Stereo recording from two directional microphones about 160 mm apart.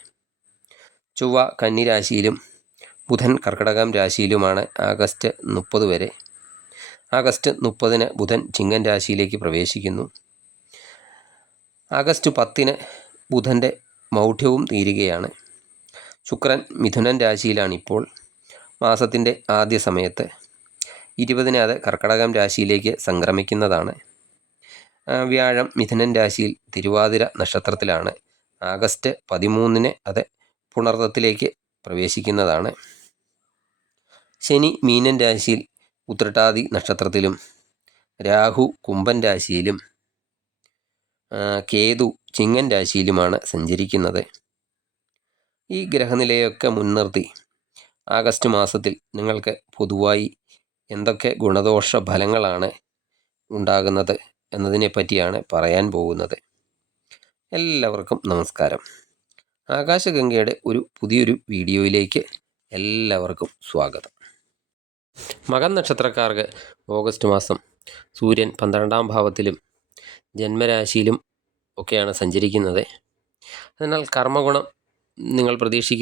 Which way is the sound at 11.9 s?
20° right (ahead or behind).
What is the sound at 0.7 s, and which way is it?
Speech, 20° right (ahead or behind).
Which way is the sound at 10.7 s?
20° right (ahead or behind).